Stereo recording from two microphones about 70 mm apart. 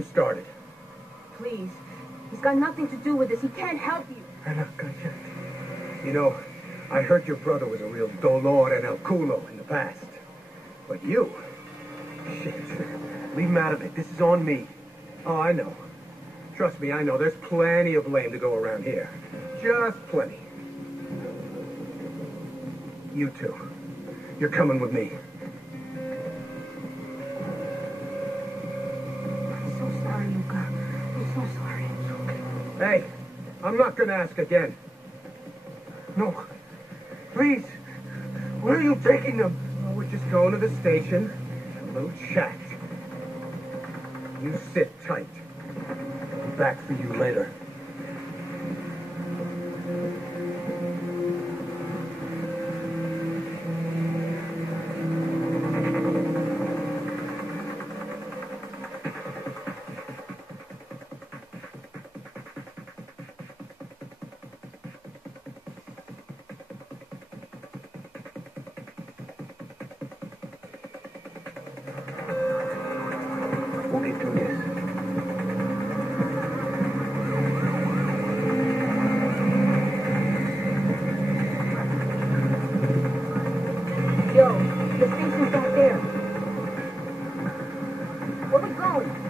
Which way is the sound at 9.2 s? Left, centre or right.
Centre.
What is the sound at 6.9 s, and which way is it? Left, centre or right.
A man's voice, centre.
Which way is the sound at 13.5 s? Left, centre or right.
Centre.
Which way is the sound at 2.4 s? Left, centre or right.
Centre.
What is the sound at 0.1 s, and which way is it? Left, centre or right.
A man's voice, left.